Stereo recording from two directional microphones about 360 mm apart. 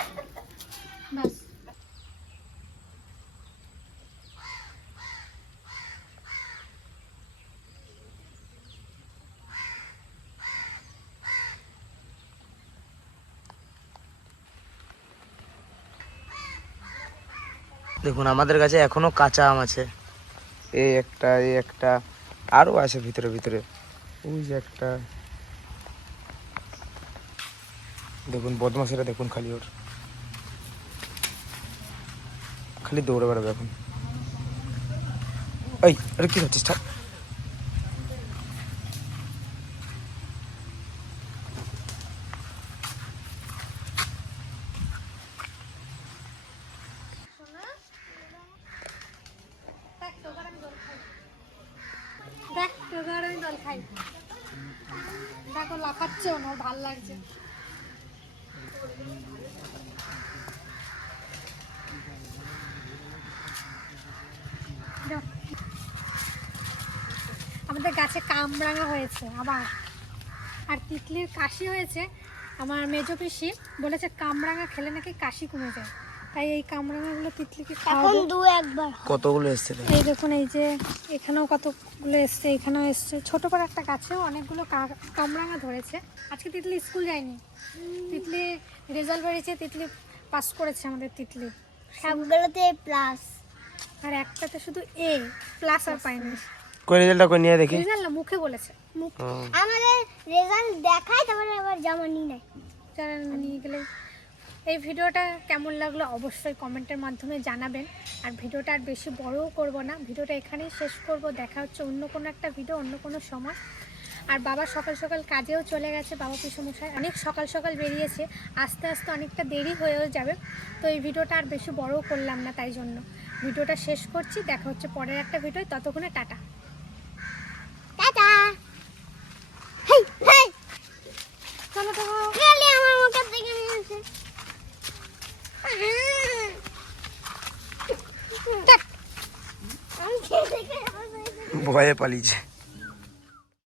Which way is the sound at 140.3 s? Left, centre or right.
Centre.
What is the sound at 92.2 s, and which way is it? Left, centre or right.
Speech, centre.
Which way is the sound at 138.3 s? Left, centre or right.
Left.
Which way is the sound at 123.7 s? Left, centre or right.
Centre.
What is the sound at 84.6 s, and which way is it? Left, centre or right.
Speech, centre.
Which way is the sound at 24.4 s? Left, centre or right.
Centre.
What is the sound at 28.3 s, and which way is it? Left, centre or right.
Speech, centre.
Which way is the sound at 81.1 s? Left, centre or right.
Centre.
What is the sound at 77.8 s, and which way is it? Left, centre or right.
Speech, centre.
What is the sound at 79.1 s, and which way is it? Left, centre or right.
Speech, centre.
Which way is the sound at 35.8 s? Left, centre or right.
Centre.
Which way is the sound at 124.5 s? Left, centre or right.
Centre.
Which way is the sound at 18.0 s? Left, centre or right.
Centre.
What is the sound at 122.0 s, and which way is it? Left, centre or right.
Speech, centre.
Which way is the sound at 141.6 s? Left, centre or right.
Centre.